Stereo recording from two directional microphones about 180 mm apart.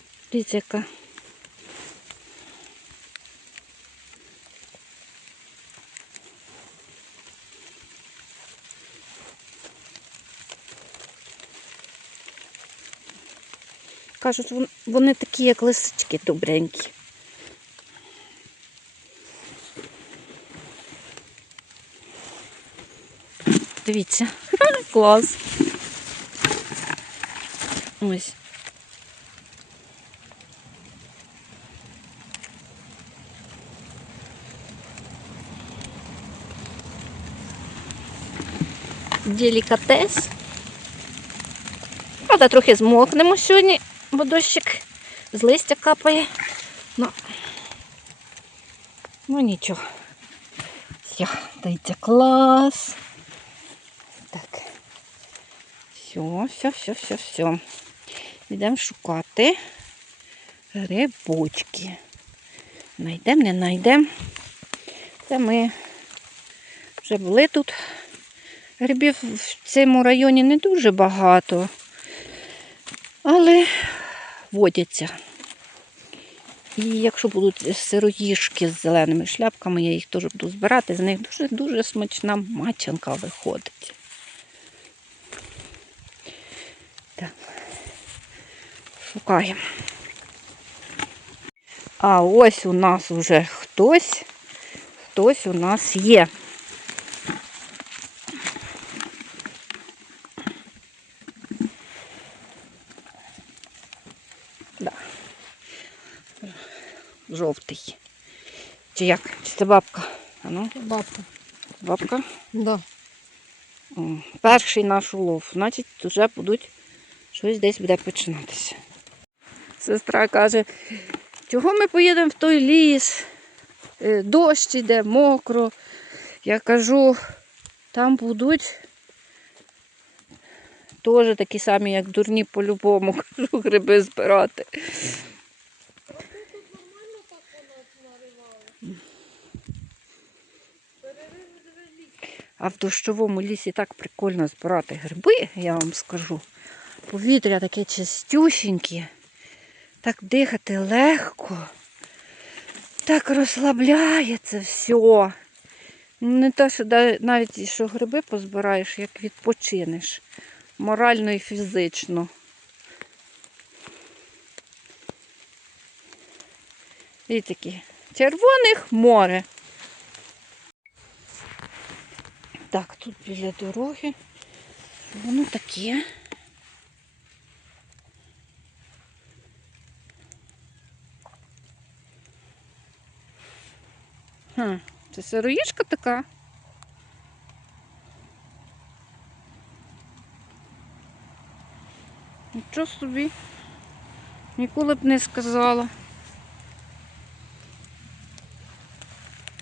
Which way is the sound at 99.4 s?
55° left (ahead or behind).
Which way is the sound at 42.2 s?
10° left (ahead or behind).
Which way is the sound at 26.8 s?
55° left (ahead or behind).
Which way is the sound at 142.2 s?
5° left (ahead or behind).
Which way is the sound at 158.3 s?
Centre (ahead or behind).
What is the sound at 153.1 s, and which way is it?
Speech, 5° right (ahead or behind).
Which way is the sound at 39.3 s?
Centre (ahead or behind).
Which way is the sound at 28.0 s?
5° left (ahead or behind).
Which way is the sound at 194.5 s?
5° left (ahead or behind).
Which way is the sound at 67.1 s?
10° right (ahead or behind).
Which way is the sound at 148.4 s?
5° right (ahead or behind).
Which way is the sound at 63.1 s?
Centre (ahead or behind).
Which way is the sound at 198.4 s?
20° left (ahead or behind).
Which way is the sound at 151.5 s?
5° left (ahead or behind).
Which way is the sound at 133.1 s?
5° right (ahead or behind).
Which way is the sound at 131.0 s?
5° left (ahead or behind).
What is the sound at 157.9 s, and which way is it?
Speech, 15° left (ahead or behind).